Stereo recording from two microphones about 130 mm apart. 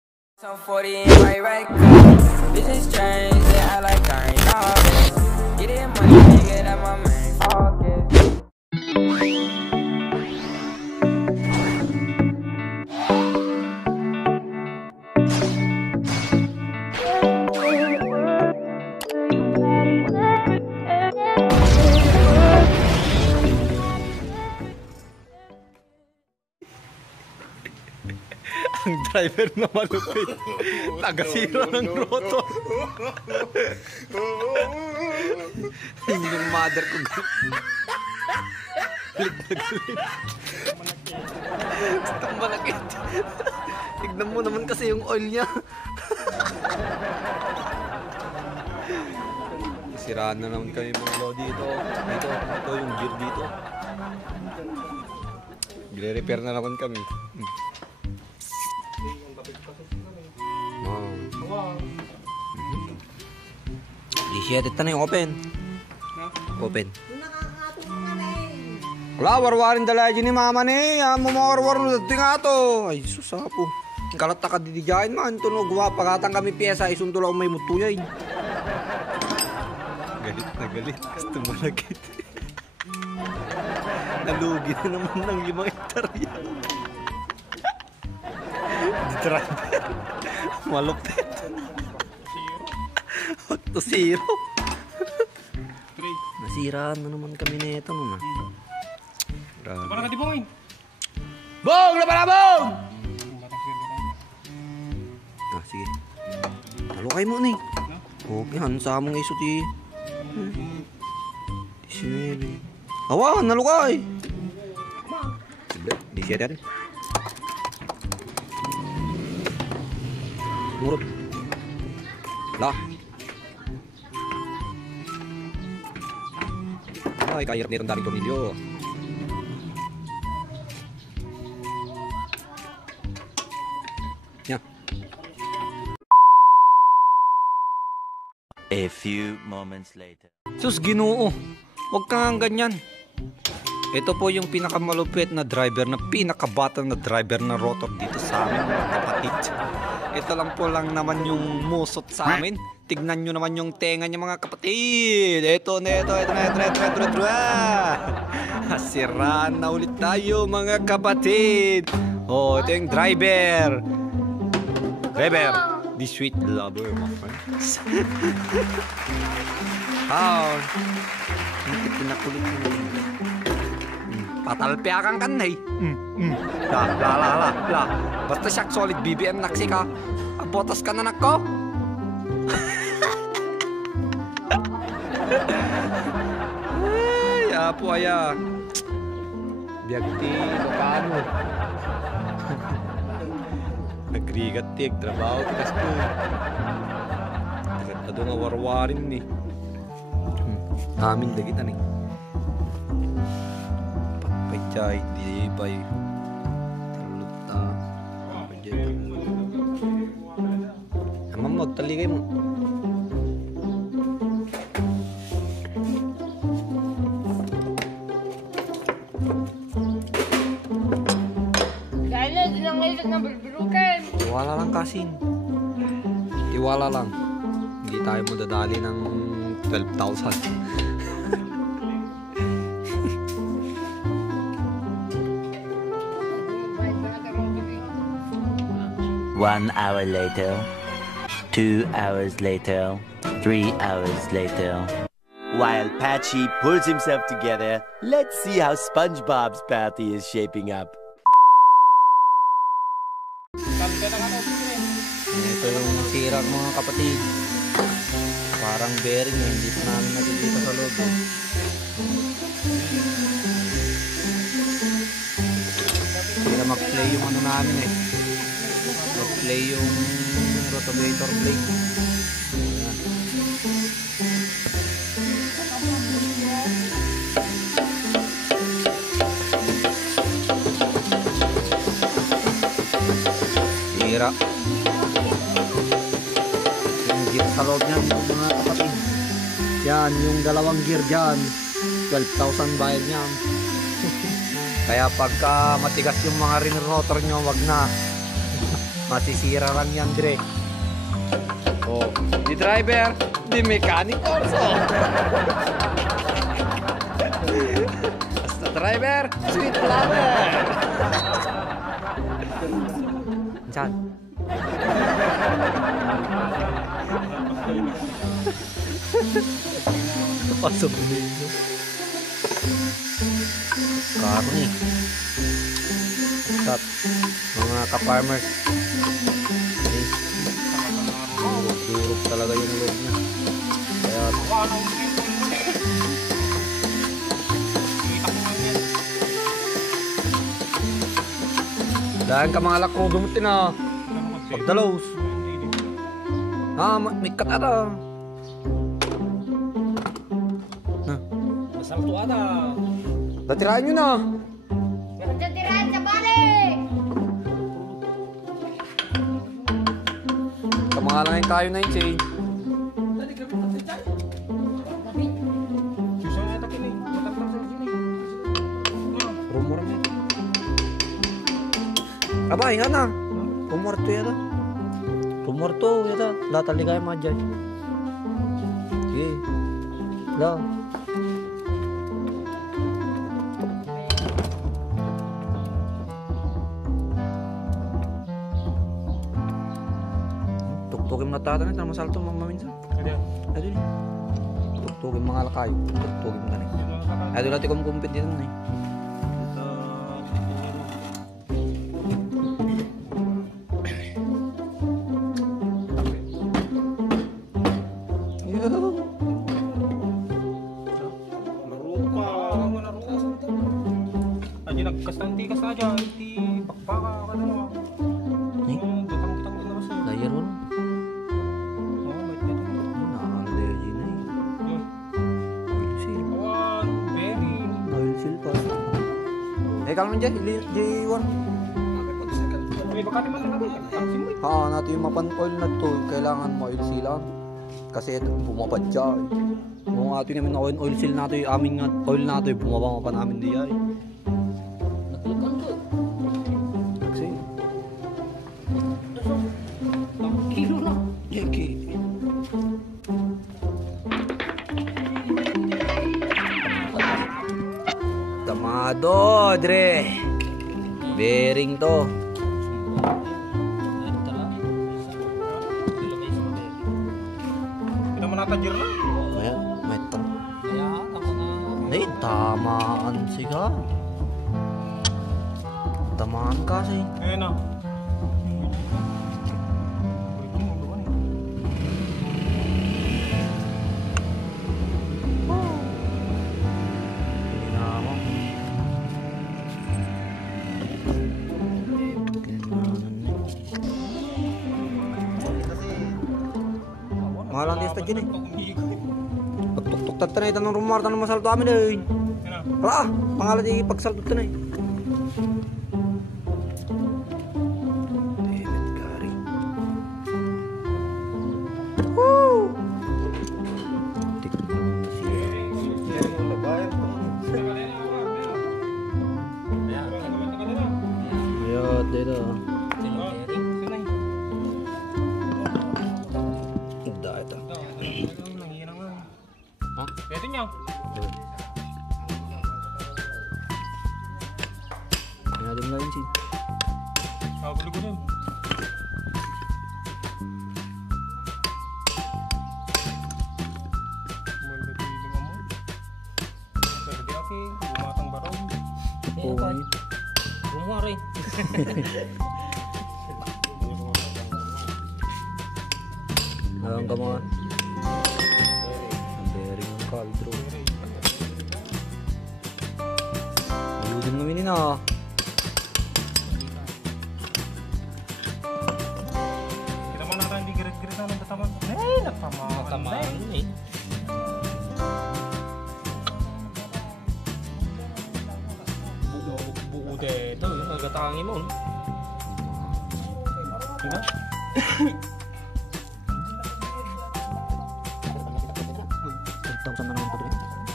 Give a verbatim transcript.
So forty in my right car. This is strange, they act like I ain't know. Get it money, nigga, that my main focus. Ang driver na malupit. Tagasira ng rotor. Yung mother ko galit na galit. Itong malakit. Tignan mo naman kasi yung oil niya. Siraan na naman kami mga lo dito. Dito, ito yung gear dito. Gre-repair na naman kami. Shit, ito na yung open. Open. Wala, warwarin dala dyan ni mama ni. Yan mo mawarwar na dati nga to. Ay, sus, nga po. Kalata ka didijain man. Tunog, pagkatang kami pyesa, isuntula may mutuyay. Galit na galit. Gusto mo nagit. Nalugi na naman ng limang hektarya. Driver. Malupit. Back to zero. Nasiraan na naman kami nito nun ah. Parang ka di bongin. Bong! Laban na bong! Ah, sige. Talukay mo na eh. Okay, hansa mong iso ti. Disney. Awan, nalukay. Di siya dyan. Murot. Lah. Ay, kahirap nitong daring tornilyo. Yan. A few moments later. Sus, Ginoo. Huwag kang ganyan. Ito po yung pinakamalupit na driver, na pinakabatang na driver na rotor dito sa amin, mga kapatid. Ito lang po lang naman yung musot sa amin. Tignan nyo naman yung tenga niya mga kapatid. Ito na ito, ito na ito, ito na ito, ito na. Siraan na ulit tayo mga kapatid. Oh, ito yung driver. Driver, the sweet lover, my friend. Ah, hindi pinakulit mo. Patalpiakan kan hey. La, la, la, la, la. Basta siyak solid B B M naksi ka. Agbotas ka na nako. Ay, apo aya. Biagti, paano? Nagrigat ti, trabaho ti kasto. Tagat na doon nga warwarin ni. Amin dagit ani. Patpay chay, di bay. Talot na. Amam magtaligay mo. Tiwala lang kasin. Tiwala lang. Hindi tayo mo dadali ng twelve thousand. One hour later. Two hours later. Three hours later. While Patchy pulls himself together, let's see how SpongeBob's party is shaping up. Ito yung sira ng mga kapatid. Parang bearing eh, hindi pa namin nakikita sa loob. Hindi na mag-play yung ano namin eh. Mag-play yung rotovator blade. Ayan. Sira. Yung gear sa loob niyan mga kapatid. Yan, yung dalawang gear dyan. twelve thousand bayad niyan. Kaya pagka matigas yung mga ring rotor nyo, wag na. Masisira lang yan, Dre. Oh, the driver, the mechanic also. Basta driver, sweet flower. Diyan. Asam ini. Karni. Sat. Mga ka-farmers. Durog talaga yung loob niya. Kaya dahil ka mga lako gumutin na pagdalos. Ah, may katata. Nah. Masam tu ada. Datirahan nyo na. Datirahan sa bali. Kamangalan yung kayo na yung chain. Dali, gabi na sa chay. Gabi. Susang na takin eh. Matakang sa sini. Rumor na. Aba, ingat na. Rumor to yata. Rumor to yata. Lahat aligay mga dyan. Sige. Lah. Tuktukin mga tata na. Masalto mga maminsan. Ayo ni. Tuktukin mga lakay. Tuktukin mga ni. Ayo natin kumukumpit dito na eh. Kastanti ka saja, di bakbaka ka na naman. Eh? Tutang-tutang din naman siya. Layar mo? Oo, may tito. Naka-allergy na eh. Oil seal. Awan, berry. Oil seal pa. Eh, kalman dyan, J one. May bakati man na natin. Haa, natin yung mapan-oil na to. Kailangan mo oil sealan. Kasi bumabad siya eh. Kung atin namin na oil seal natin, yung aming oil natin, bumaba pa namin diya eh. Tamado, Dre. Bearing to. Kita mo natajir na? Maya, may tam. Ay, tamaan siya. Tamaan kasi. Ayun na. Mahalang testa dyan eh. Pagtuktuk tata na eh. Tanong rumar, tanong masalto amin eh. Hala, pangalan di pagsalto tata na eh. David Gary. Woo! Teknologi. Ayot, dito. Pwede nyo? Kaya din nga yun sin. Habuli ko din. Malati din mo. Pwede ako bumatang barong. Oo nga yun. Bumari. Alam ka mga kaldro. Ayudin namin yun ah. Kita mo na tayo hindi girit-girit na nagtataman. Eh, nagtamaan eh. Buo dito, nagatangi mo. Diba? Tawag saan na naman pa doon.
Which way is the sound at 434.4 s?
25° left (ahead or behind).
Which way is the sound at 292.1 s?
5° right (ahead or behind).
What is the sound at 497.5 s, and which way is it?
Speech, 20° left (ahead or behind).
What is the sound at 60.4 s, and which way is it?
Music, centre (ahead or behind).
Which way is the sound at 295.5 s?
20° left (ahead or behind).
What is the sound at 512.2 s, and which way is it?
Music, 20° left (ahead or behind).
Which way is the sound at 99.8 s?
90° left.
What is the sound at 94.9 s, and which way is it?
Music, centre (ahead or behind).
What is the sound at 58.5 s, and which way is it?
Music, 5° left (ahead or behind).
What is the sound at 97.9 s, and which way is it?
Speech, centre (ahead or behind).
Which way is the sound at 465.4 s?
Centre (ahead or behind).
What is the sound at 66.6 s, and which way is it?
Speech, 15° left (ahead or behind).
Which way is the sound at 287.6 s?
10° left (ahead or behind).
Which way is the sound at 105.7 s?
15° left (ahead or behind).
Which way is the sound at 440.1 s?
15° left (ahead or behind).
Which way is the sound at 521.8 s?
Centre (ahead or behind).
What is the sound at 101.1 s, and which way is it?
Speech, centre (ahead or behind).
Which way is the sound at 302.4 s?
5° left (ahead or behind).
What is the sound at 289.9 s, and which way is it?
Speech, 15° right (ahead or behind).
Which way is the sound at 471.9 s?
30° left (ahead or behind).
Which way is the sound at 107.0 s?
25° left (ahead or behind).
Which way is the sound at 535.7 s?
Centre (ahead or behind).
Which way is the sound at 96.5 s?
10° left (ahead or behind).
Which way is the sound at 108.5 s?
10° left (ahead or behind).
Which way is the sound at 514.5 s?
Centre (ahead or behind).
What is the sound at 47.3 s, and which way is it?
Chatter, centre (ahead or behind).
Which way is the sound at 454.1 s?
Centre (ahead or behind).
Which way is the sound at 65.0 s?
5° right (ahead or behind).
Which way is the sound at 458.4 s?
20° left (ahead or behind).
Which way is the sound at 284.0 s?
10° left (ahead or behind).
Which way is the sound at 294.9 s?
10° left (ahead or behind).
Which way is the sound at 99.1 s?
10° left (ahead or behind).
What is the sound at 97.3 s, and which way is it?
Speech, 15° left (ahead or behind).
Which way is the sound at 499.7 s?
35° left (ahead or behind).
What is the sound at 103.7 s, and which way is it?
Music, centre (ahead or behind).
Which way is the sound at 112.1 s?
Centre (ahead or behind).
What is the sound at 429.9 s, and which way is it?
Speech, 10° left (ahead or behind).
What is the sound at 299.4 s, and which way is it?
Speech, 20° left (ahead or behind).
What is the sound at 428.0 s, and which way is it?
Music, 25° left (ahead or behind).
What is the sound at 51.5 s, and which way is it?
Speech, centre (ahead or behind).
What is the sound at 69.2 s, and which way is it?
Speech, 30° left (ahead or behind).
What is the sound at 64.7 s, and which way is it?
Speech, 10° left (ahead or behind).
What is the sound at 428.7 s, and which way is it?
Music, centre (ahead or behind).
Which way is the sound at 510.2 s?
Centre (ahead or behind).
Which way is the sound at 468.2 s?
35° left (ahead or behind).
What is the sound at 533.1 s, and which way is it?
Music, centre (ahead or behind).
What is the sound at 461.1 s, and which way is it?
Music, 5° left (ahead or behind).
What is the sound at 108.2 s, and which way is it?
Music, centre (ahead or behind).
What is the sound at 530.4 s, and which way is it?
Music, centre (ahead or behind).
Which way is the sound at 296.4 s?
10° left (ahead or behind).